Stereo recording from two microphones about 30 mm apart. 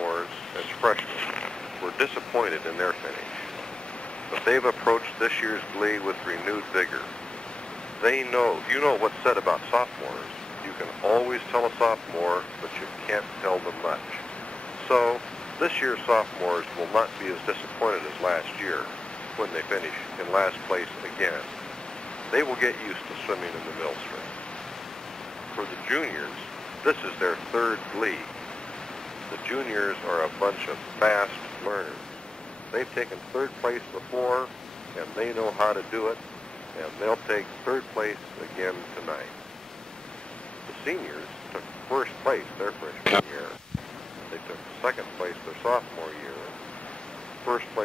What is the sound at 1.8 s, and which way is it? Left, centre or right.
Speech, centre.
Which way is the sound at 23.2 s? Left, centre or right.
Centre.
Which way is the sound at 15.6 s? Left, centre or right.
Left.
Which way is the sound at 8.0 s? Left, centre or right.
Left.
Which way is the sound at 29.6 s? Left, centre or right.
Left.